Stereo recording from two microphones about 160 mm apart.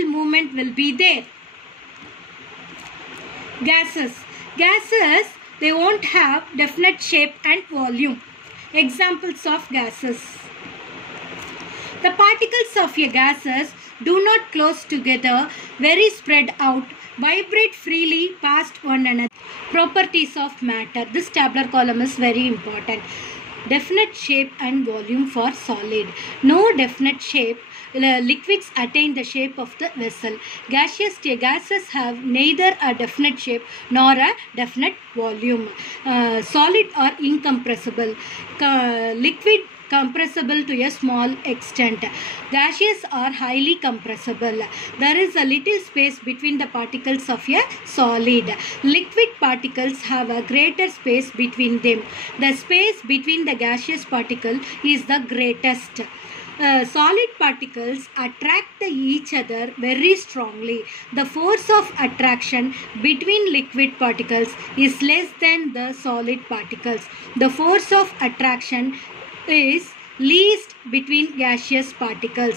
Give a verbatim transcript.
movement will be there. Gases. Gases, they won't have definite shape and volume. Examples of gases. The particles of a gases do not close together, very spread out, vibrate freely past one another. Properties of matter. This tabular column is very important. Definite shape and volume for solid. No definite shape. Liquids attain the shape of the vessel. Gaseous gases have neither a definite shape nor a definite volume. Uh, solid or incompressible. Uh, liquid compressible to a small extent. Gaseous are highly compressible. There is a little space between the particles of a solid. Liquid particles have a greater space between them. The space between the gaseous particle is the greatest. Uh, solid particles attract each other very strongly. The force of attraction between liquid particles is less than the solid particles. The force of attraction is least between gaseous particles.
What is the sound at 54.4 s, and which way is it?
Speech, 70° right (ahead or behind).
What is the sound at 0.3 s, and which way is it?
Speech, 70° right (ahead or behind).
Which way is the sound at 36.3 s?
70° right (ahead or behind).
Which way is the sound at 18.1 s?
70° right (ahead or behind).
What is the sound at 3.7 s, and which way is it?
Speech, 70° right (ahead or behind).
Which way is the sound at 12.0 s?
70° right (ahead or behind).